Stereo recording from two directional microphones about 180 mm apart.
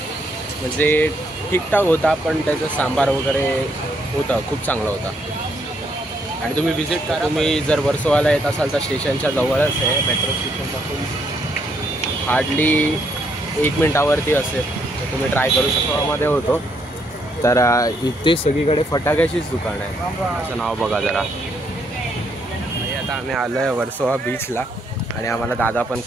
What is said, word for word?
म्हणजे ठीकठाक होता, पण त्याचा सांबार वगैरे होता खूप चांगला होता. आणि तुम्ही विजिट करा. तुम्ही जर वर्सोवाला येत असाल तर स्टेशनच्या जवळच आहे, मेट्रो स्टेशनपासून हार्डली एक मिनटावरती असेल, तर तुम्ही ट्राय करू शकता. मध्ये होतो तर इथे सगळीकडे फटाक्याचीच दुकान आहे. असं नाव बघा जरा. आता आम्ही आलो आहे वर्सोवा बीचला आणि आम्हाला दादा पण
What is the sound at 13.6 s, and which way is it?
Speech, 15° left (ahead or behind).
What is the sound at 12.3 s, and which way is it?
Speech, 10° left (ahead or behind).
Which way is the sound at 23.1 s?
Centre (ahead or behind).